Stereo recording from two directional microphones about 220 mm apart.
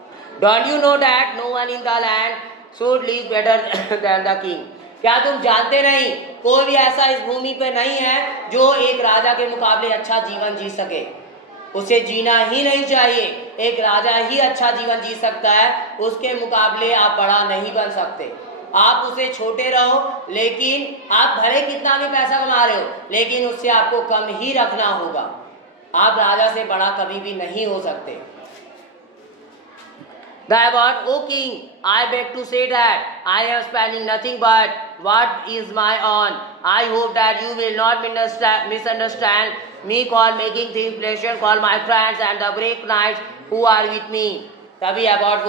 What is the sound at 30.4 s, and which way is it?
A man's voice, 15° left (ahead or behind).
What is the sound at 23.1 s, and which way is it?
A woman's voice, 35° left (ahead or behind).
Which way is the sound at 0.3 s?
20° left (ahead or behind).